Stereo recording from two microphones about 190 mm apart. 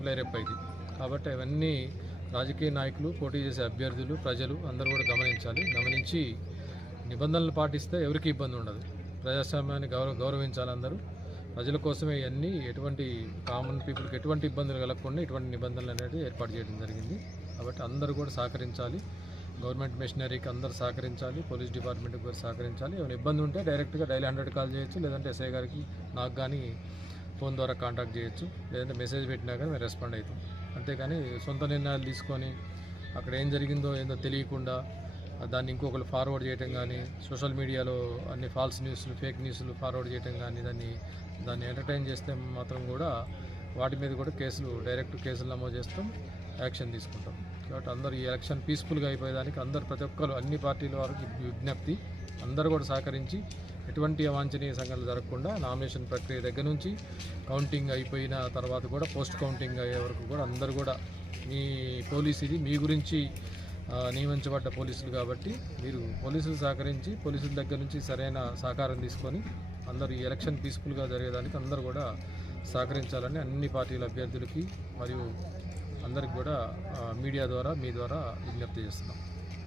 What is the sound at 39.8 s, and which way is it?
Speech, centre (ahead or behind).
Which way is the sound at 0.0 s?
Centre (ahead or behind).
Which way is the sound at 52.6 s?
5° right (ahead or behind).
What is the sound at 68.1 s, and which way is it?
Speech, centre (ahead or behind).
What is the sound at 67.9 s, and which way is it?
Speech, 30° right (ahead or behind).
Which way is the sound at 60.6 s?
Centre (ahead or behind).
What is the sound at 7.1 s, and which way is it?
A man's voice, 5° right (ahead or behind).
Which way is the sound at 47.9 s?
5° right (ahead or behind).